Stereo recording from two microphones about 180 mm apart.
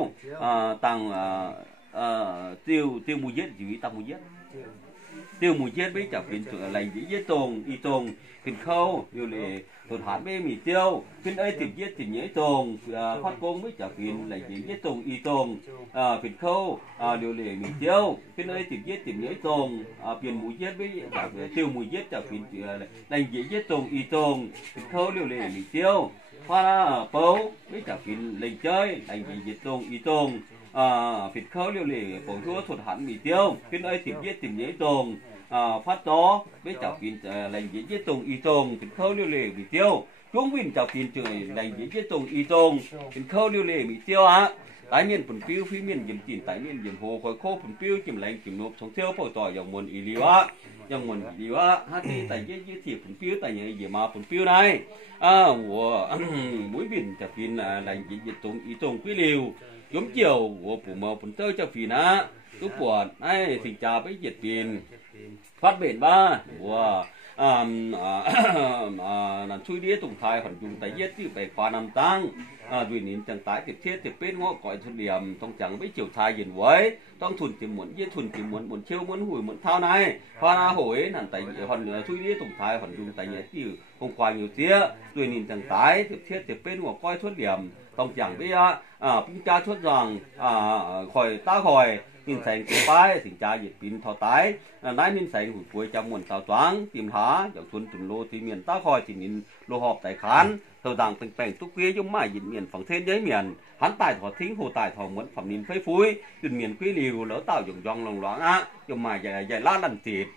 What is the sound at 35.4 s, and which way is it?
A man's voice, 5° left (ahead or behind).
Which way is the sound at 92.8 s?
15° right (ahead or behind).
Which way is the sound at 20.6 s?
10° left (ahead or behind).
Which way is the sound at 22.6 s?
10° left (ahead or behind).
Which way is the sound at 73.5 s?
25° right (ahead or behind).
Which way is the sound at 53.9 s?
30° right (ahead or behind).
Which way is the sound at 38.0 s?
15° right (ahead or behind).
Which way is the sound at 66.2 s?
35° right (ahead or behind).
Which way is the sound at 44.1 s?
15° right (ahead or behind).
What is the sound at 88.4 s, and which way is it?
Speech, 20° right (ahead or behind).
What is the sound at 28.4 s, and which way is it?
A man's voice, 10° left (ahead or behind).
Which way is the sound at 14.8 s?
15° left (ahead or behind).